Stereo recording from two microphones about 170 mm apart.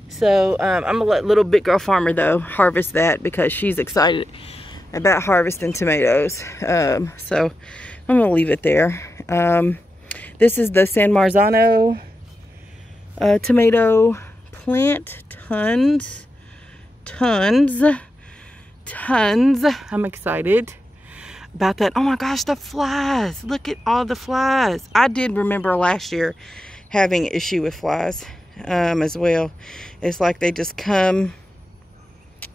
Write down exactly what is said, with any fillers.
So um, I'm gonna let little Big Girl Farmer though harvest that because she's excited about harvesting tomatoes. Um, so I'm gonna leave it there. Um, this is the San Marzano uh, tomato plant. Tons, tons, tons. I'm excited about that. Oh my gosh, the flies. Look at all the flies. I did remember last year having an issue with flies um, as well. It's like they just come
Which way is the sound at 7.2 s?
5° left (ahead or behind).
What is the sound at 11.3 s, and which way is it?
Speech, 65° right (ahead or behind).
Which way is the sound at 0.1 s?
Centre (ahead or behind).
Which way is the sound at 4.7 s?
20° left (ahead or behind).